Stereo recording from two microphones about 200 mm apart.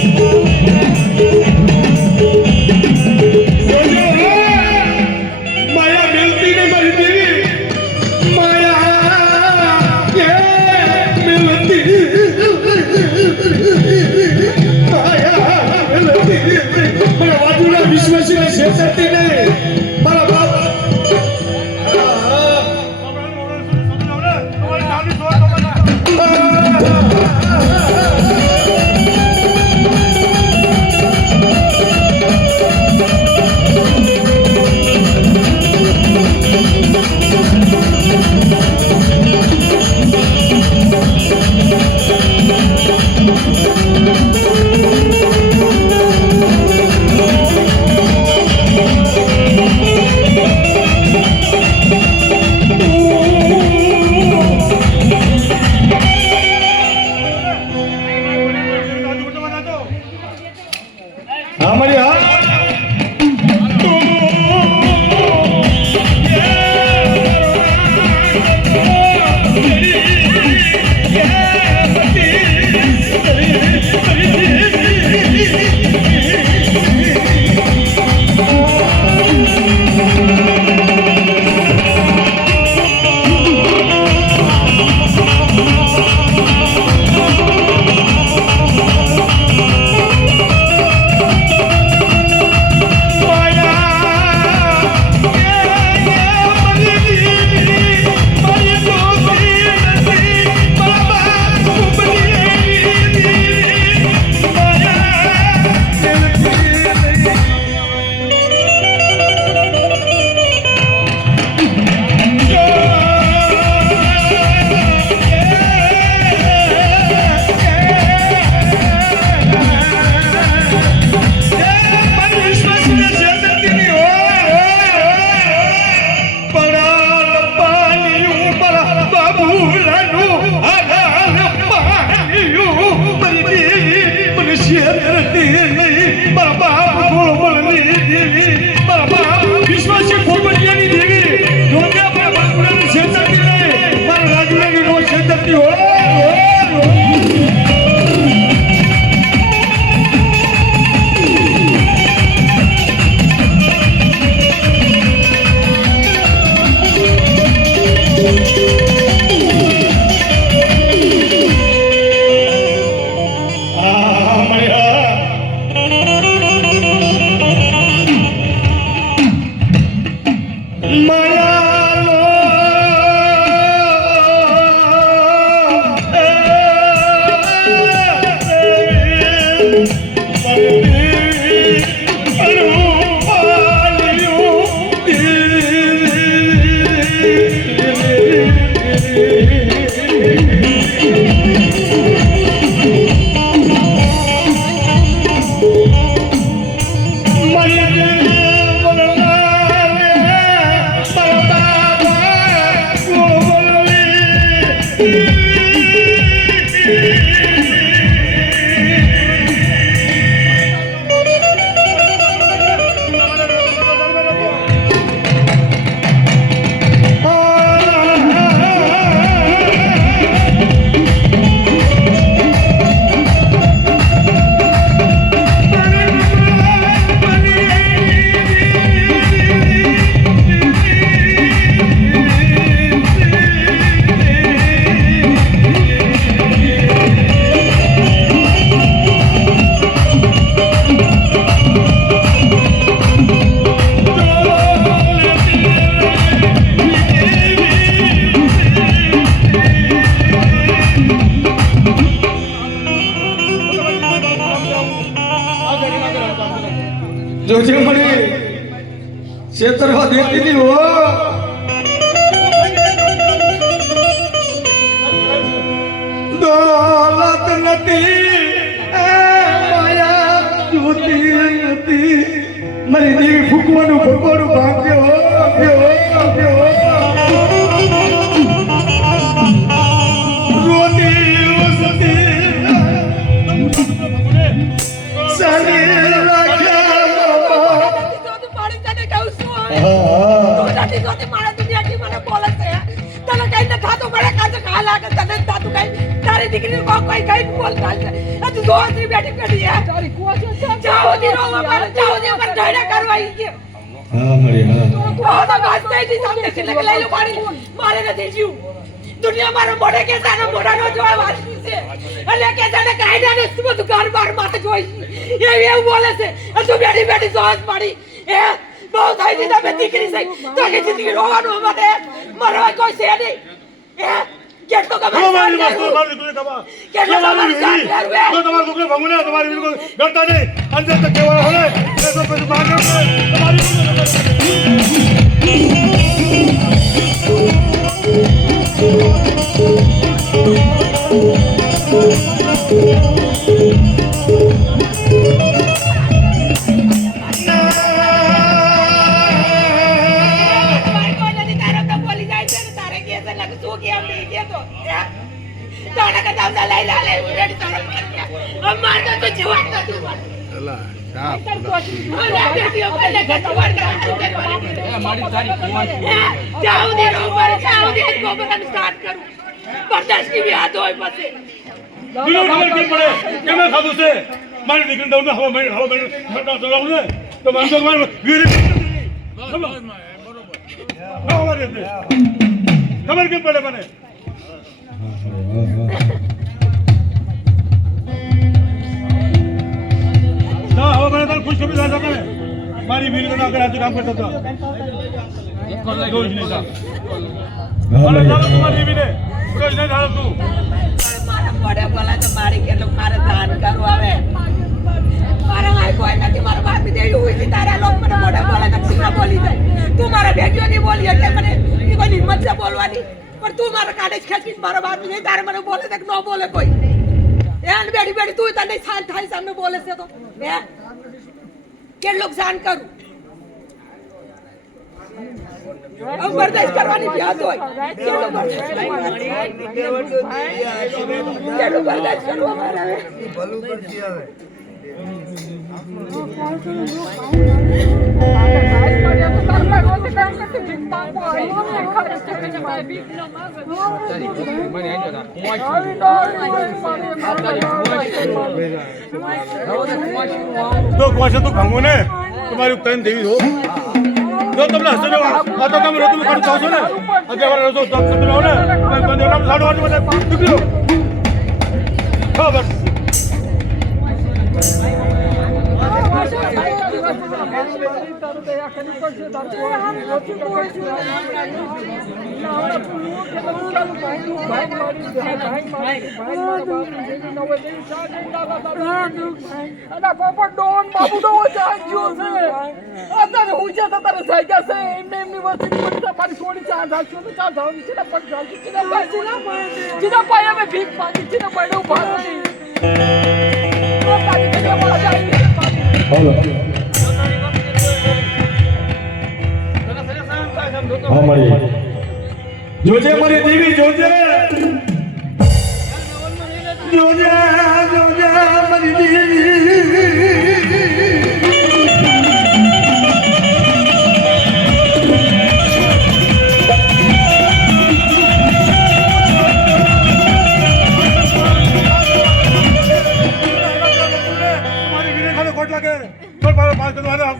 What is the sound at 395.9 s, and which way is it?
Speech, 15° left (ahead or behind).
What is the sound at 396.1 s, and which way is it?
Speech, 5° left (ahead or behind).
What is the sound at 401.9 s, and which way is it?
Speech, 10° right (ahead or behind).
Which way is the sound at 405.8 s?
10° right (ahead or behind).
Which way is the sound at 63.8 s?
35° right (ahead or behind).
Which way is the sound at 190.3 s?
35° right (ahead or behind).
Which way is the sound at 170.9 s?
35° right (ahead or behind).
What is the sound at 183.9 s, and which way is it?
Music, 35° right (ahead or behind).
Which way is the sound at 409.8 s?
10° right (ahead or behind).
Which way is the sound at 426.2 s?
20° right (ahead or behind).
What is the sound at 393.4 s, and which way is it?
Speech, 5° right (ahead or behind).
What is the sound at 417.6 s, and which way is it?
A man's voice, 15° right (ahead or behind).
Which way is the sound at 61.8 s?
25° right (ahead or behind).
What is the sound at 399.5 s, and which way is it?
Speech, 10° left (ahead or behind).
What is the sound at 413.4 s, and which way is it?
A man's voice, 10° right (ahead or behind).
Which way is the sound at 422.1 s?
15° right (ahead or behind).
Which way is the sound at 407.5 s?
10° right (ahead or behind).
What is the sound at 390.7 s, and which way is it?
Music, centre (ahead or behind).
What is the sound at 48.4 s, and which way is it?
Music, 40° right (ahead or behind).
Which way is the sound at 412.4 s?
10° right (ahead or behind).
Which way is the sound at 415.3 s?
15° right (ahead or behind).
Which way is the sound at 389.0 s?
45° left (ahead or behind).